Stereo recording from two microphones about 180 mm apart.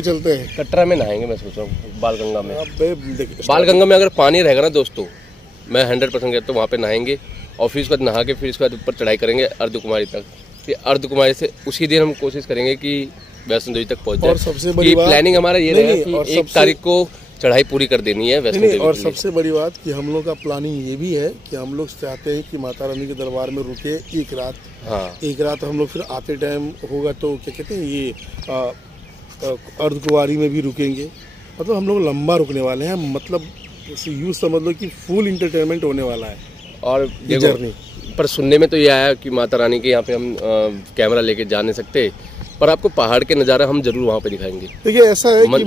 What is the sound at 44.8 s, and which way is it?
Speech, 20° right (ahead or behind).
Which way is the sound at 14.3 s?
20° right (ahead or behind).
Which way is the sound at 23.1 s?
15° right (ahead or behind).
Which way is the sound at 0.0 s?
20° right (ahead or behind).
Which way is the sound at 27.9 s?
65° right (ahead or behind).